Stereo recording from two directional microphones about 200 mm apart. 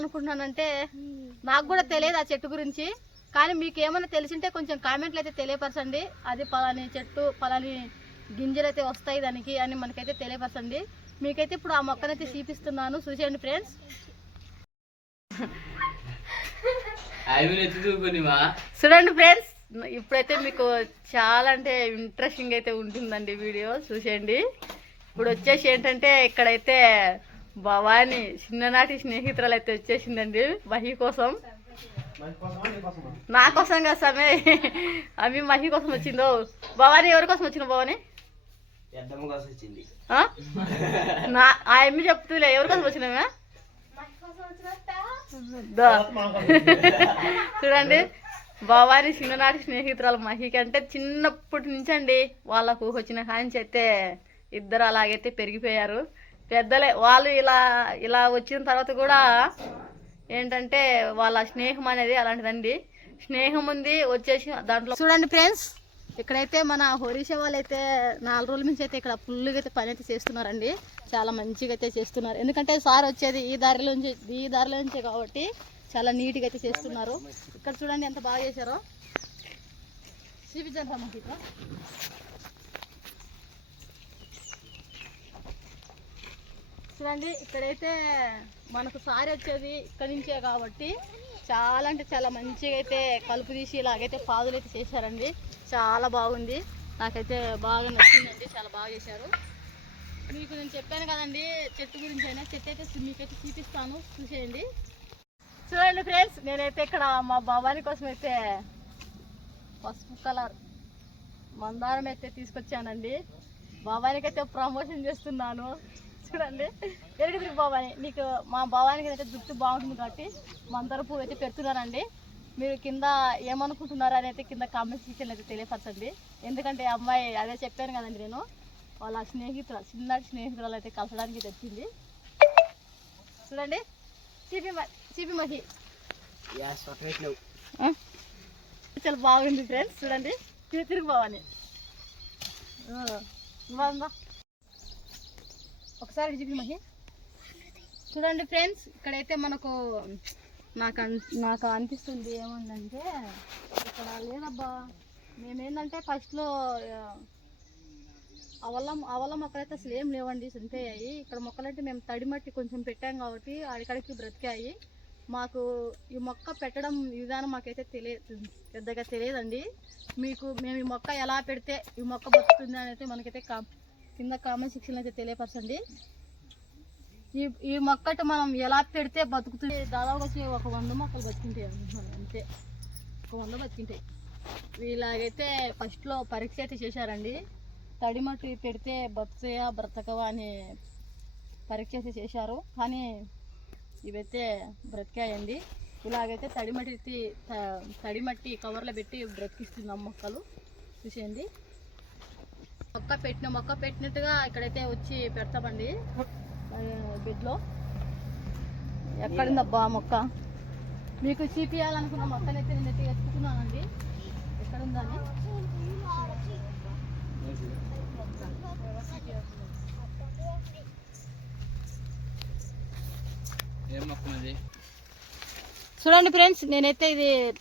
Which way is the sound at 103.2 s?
60° right (ahead or behind).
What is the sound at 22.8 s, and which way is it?
A woman's voice, 5° right (ahead or behind).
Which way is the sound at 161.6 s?
10° left (ahead or behind).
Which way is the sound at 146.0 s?
5° left (ahead or behind).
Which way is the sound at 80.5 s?
50° left (ahead or behind).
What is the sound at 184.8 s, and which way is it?
Speech, 60° right (ahead or behind).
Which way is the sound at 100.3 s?
50° right (ahead or behind).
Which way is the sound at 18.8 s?
5° right (ahead or behind).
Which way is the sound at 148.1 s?
35° right (ahead or behind).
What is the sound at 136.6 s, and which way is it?
Speech, 25° right (ahead or behind).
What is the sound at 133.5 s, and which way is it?
Speech, centre (ahead or behind).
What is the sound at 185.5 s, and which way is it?
Speech, 30° right (ahead or behind).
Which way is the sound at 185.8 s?
10° right (ahead or behind).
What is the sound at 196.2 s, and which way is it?
Speech, 15° right (ahead or behind).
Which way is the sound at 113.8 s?
10° right (ahead or behind).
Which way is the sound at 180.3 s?
30° right (ahead or behind).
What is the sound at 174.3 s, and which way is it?
Speech, 20° right (ahead or behind).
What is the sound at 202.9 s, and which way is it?
Speech, 50° left (ahead or behind).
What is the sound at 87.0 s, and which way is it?
Speech, 30° left (ahead or behind).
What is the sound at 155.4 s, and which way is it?
Speech, centre (ahead or behind).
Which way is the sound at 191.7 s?
35° right (ahead or behind).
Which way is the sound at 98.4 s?
40° right (ahead or behind).